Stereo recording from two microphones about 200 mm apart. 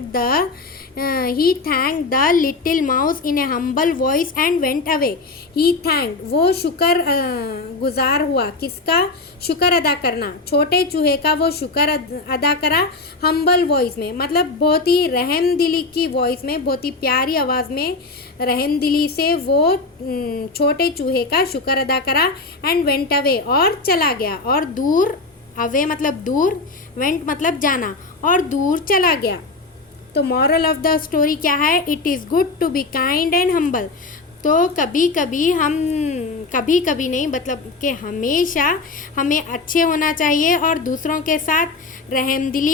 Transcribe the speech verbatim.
The uh, he thanked the little mouse in a humble voice and went away. He thanked, वो शुक्र uh, गुजार हुआ. किसका? शुक्र अदा करना. छोटे चूहे का वो शुक्र अदा करा humble voice में, मतलब बहुत ही रहम दिली की वॉइस में, बहुत ही प्यारी आवाज़ में रहम दिली से वो छोटे चूहे का शुक्र अदा करा. एंड वेंट अवे, और चला गया. और दूर, अवे मतलब दूर, वेंट मतलब जाना, और दूर चला गया. तो मॉरल ऑफ द स्टोरी क्या है? It is good to be kind and humble. तो कभी कभी हम, कभी कभी नहीं मतलब कि हमेशा हमें अच्छे होना चाहिए और दूसरों के साथ रहमदिली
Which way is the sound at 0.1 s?
45° left (ahead or behind).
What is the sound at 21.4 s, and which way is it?
A woman's voice, 50° left (ahead or behind).